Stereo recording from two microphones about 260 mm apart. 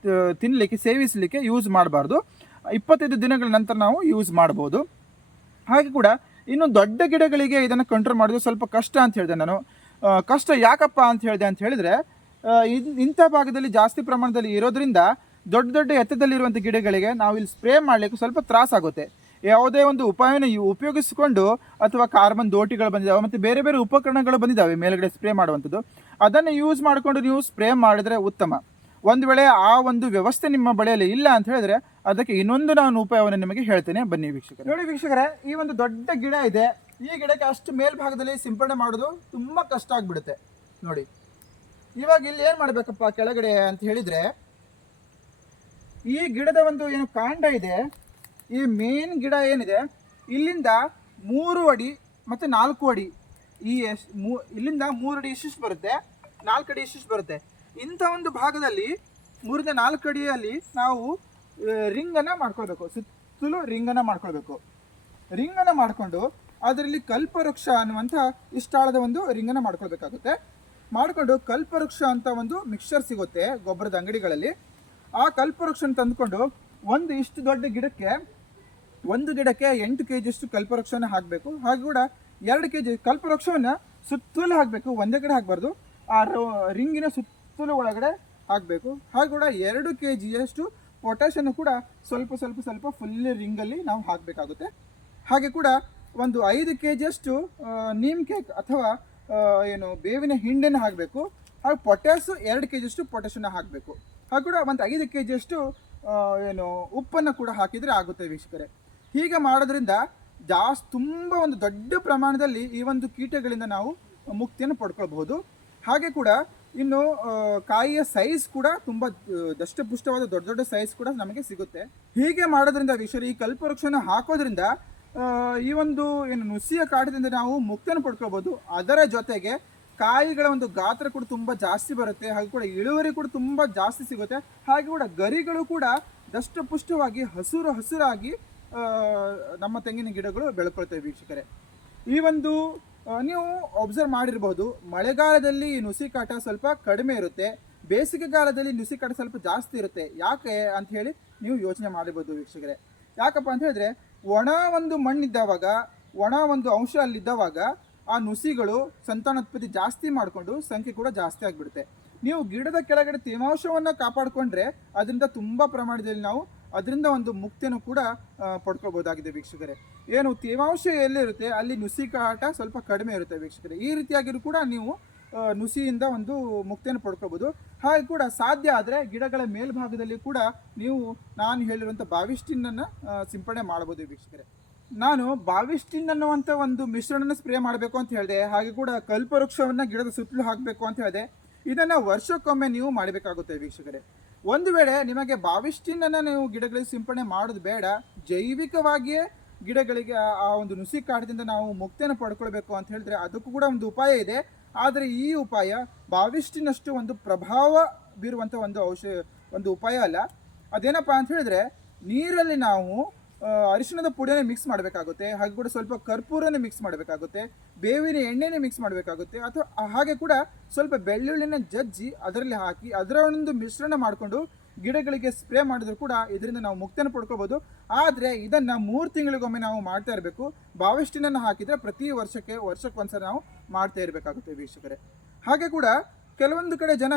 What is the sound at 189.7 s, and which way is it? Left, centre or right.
Speech, centre.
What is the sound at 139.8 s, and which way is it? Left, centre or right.
Speech, centre.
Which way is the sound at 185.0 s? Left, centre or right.
Centre.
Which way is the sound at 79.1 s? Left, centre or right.
Centre.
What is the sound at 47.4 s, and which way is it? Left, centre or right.
Speech, centre.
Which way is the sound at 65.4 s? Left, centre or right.
Centre.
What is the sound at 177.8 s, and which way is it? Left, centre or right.
Speech, centre.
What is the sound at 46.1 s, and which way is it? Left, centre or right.
A man's voice, centre.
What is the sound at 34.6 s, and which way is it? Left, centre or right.
A man's voice, centre.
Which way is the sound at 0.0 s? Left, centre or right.
Centre.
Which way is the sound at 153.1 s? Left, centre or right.
Centre.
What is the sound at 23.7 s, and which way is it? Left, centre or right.
Speech, centre.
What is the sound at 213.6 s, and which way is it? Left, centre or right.
A woman's voice, centre.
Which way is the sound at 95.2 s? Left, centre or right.
Centre.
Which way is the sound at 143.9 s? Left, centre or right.
Centre.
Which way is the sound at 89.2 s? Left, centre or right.
Centre.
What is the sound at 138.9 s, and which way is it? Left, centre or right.
Speech, right.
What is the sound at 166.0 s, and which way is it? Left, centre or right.
Speech, centre.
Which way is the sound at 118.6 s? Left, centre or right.
Centre.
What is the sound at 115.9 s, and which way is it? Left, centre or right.
Speech, centre.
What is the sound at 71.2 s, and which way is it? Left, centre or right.
Speech, centre.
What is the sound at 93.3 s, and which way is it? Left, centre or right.
Speech, centre.